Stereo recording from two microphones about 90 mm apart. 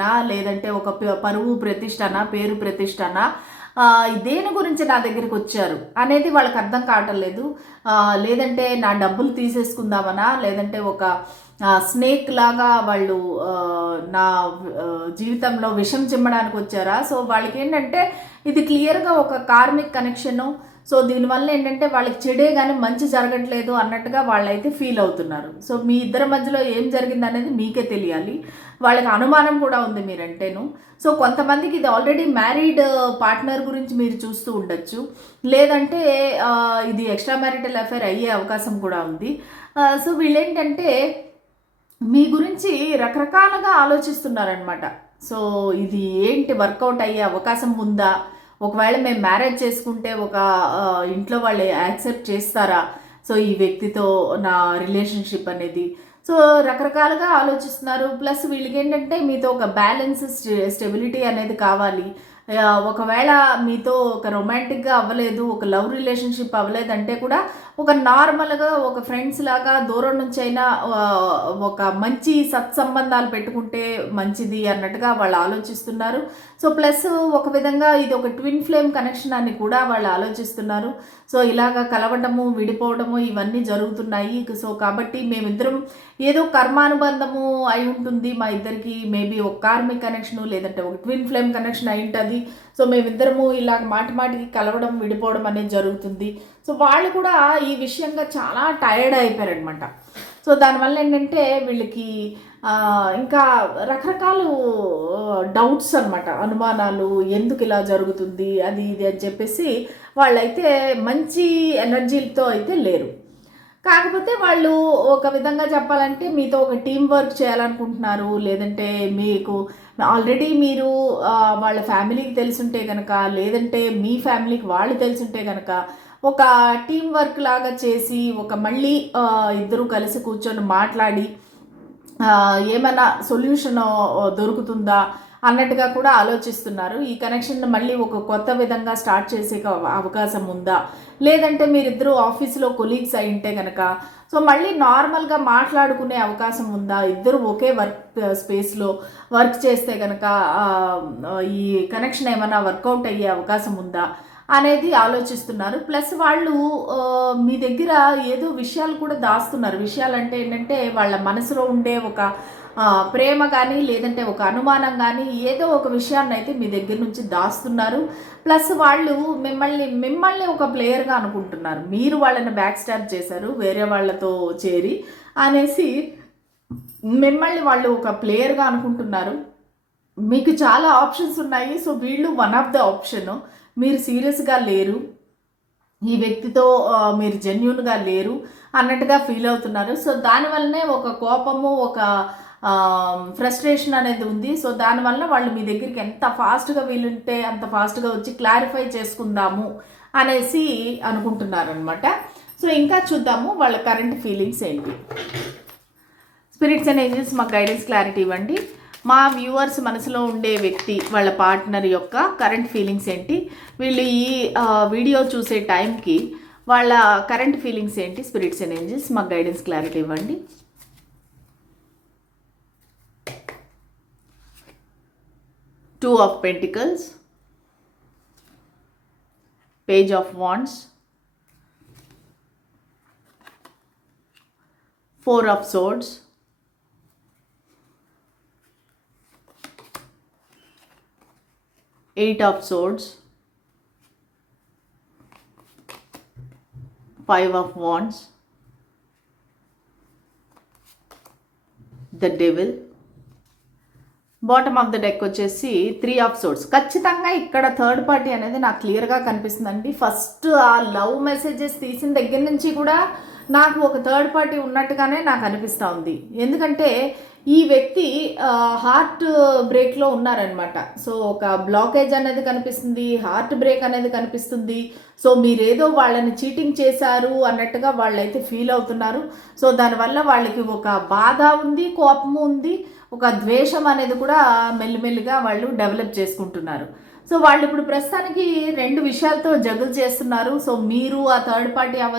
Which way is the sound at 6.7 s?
35° right (ahead or behind).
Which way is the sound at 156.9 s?
40° right (ahead or behind).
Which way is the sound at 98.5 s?
40° right (ahead or behind).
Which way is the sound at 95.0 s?
80° right.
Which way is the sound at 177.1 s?
45° right (ahead or behind).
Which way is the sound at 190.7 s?
50° right (ahead or behind).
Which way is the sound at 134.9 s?
40° right (ahead or behind).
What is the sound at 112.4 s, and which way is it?
A woman's voice, 40° right (ahead or behind).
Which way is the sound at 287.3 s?
15° right (ahead or behind).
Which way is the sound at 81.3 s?
30° right (ahead or behind).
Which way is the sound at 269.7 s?
55° right (ahead or behind).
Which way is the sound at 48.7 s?
30° right (ahead or behind).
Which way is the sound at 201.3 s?
55° right (ahead or behind).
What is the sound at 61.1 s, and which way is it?
A woman's voice, 30° right (ahead or behind).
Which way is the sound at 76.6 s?
30° right (ahead or behind).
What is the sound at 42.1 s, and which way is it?
A woman's voice, 35° right (ahead or behind).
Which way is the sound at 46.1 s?
30° right (ahead or behind).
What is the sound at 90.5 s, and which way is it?
Speech, 35° right (ahead or behind).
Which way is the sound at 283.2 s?
35° right (ahead or behind).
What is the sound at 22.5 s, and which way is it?
A woman's voice, 35° right (ahead or behind).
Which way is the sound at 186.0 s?
40° right (ahead or behind).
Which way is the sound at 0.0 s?
30° right (ahead or behind).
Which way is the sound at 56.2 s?
25° right (ahead or behind).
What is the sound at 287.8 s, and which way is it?
A woman's voice, 35° right (ahead or behind).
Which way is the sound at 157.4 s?
40° right (ahead or behind).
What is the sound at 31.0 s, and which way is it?
A woman's voice, 25° right (ahead or behind).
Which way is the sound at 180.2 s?
40° right (ahead or behind).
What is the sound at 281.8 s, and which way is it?
Speech, 45° right (ahead or behind).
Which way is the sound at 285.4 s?
20° right (ahead or behind).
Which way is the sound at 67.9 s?
30° right (ahead or behind).